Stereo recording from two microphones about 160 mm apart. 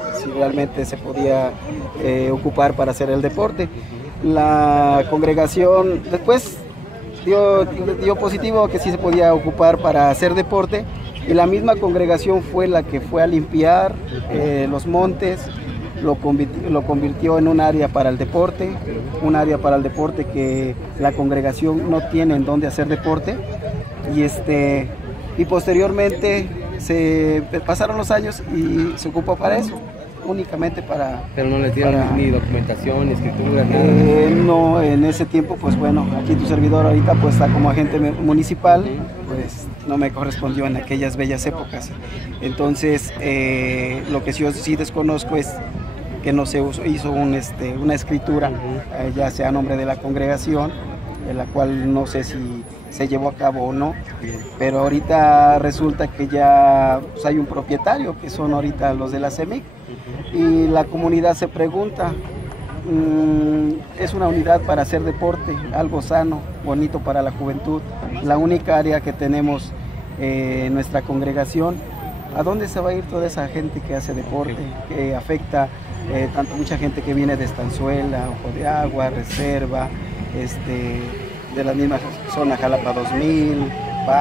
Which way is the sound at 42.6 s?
5° right (ahead or behind).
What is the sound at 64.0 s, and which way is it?
Speech, 5° right (ahead or behind).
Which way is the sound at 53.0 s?
5° right (ahead or behind).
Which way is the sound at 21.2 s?
25° right (ahead or behind).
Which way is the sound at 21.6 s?
10° right (ahead or behind).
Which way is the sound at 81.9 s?
Centre (ahead or behind).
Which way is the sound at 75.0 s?
10° right (ahead or behind).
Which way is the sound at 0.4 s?
Centre (ahead or behind).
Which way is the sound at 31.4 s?
60° left (ahead or behind).